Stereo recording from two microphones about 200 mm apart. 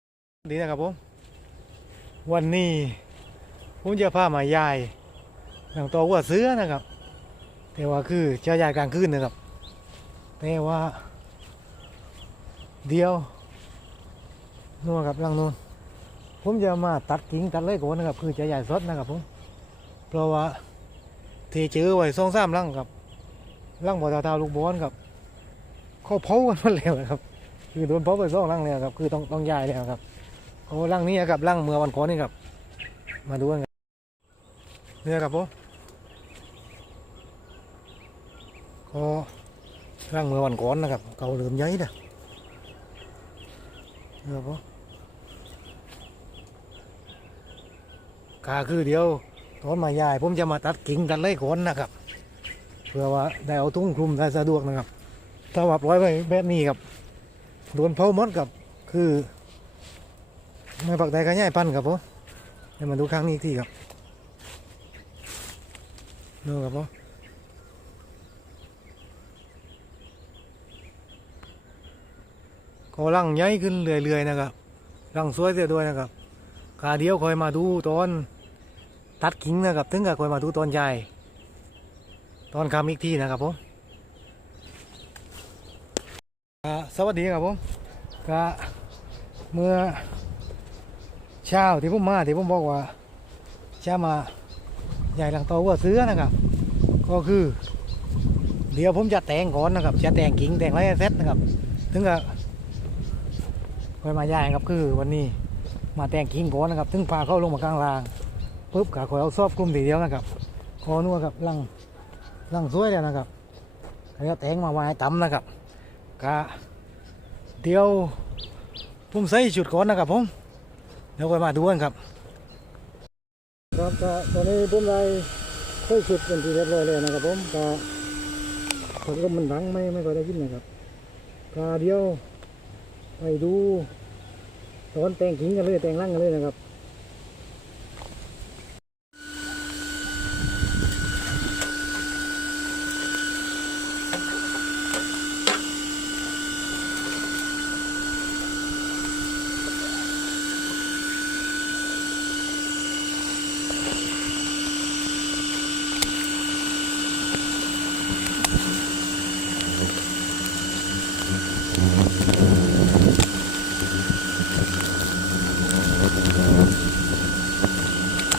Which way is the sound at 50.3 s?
5° right (ahead or behind).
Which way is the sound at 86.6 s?
Centre (ahead or behind).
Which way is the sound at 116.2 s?
Centre (ahead or behind).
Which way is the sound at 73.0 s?
5° right (ahead or behind).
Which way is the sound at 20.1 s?
Centre (ahead or behind).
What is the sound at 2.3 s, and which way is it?
Speech, 5° right (ahead or behind).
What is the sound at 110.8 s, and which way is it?
Speech, 10° left (ahead or behind).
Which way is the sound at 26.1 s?
Centre (ahead or behind).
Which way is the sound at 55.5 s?
Centre (ahead or behind).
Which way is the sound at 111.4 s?
30° left (ahead or behind).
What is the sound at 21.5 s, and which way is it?
Speech, 5° left (ahead or behind).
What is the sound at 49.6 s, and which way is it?
Speech, 20° left (ahead or behind).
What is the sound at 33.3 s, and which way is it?
Speech, 10° right (ahead or behind).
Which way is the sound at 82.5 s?
5° right (ahead or behind).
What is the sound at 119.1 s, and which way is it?
Speech, centre (ahead or behind).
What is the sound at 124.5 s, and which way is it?
Speech, 5° left (ahead or behind).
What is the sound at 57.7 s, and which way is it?
Speech, 10° right (ahead or behind).